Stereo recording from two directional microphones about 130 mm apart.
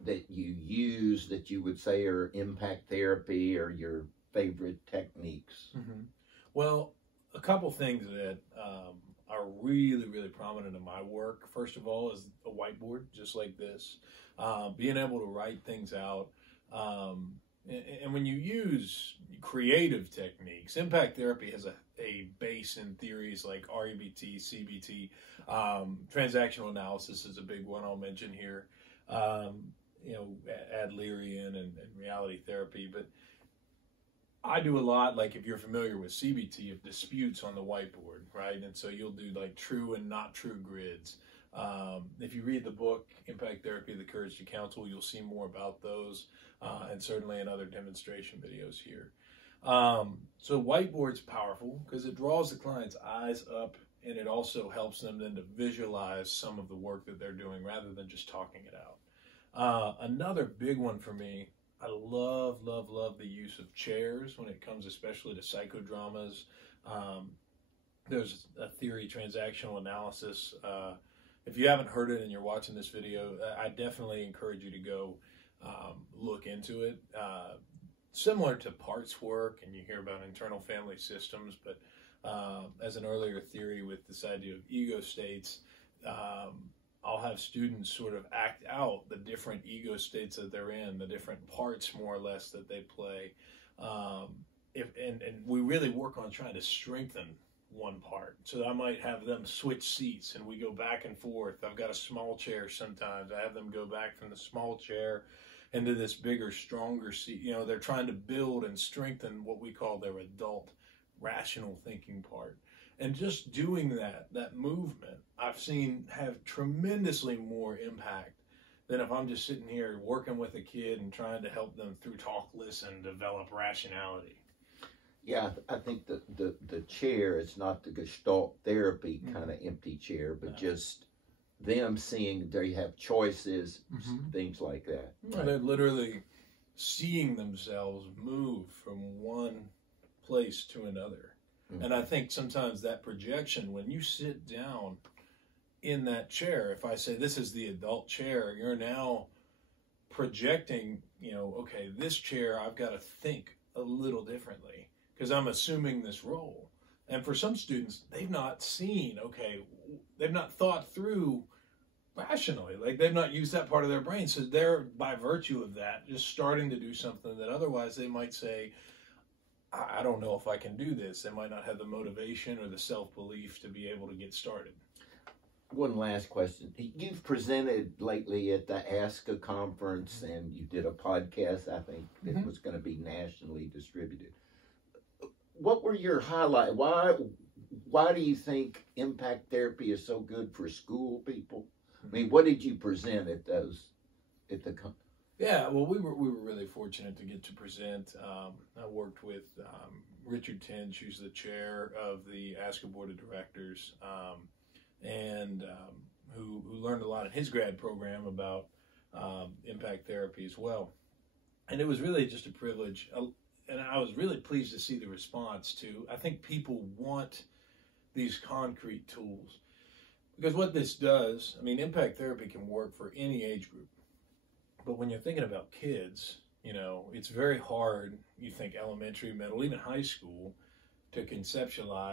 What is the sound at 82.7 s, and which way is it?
Speech, 20° right (ahead or behind).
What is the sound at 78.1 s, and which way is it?
Speech, 20° right (ahead or behind).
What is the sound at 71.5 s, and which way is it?
Speech, 25° right (ahead or behind).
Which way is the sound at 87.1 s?
20° right (ahead or behind).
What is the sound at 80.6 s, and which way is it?
Speech, 25° right (ahead or behind).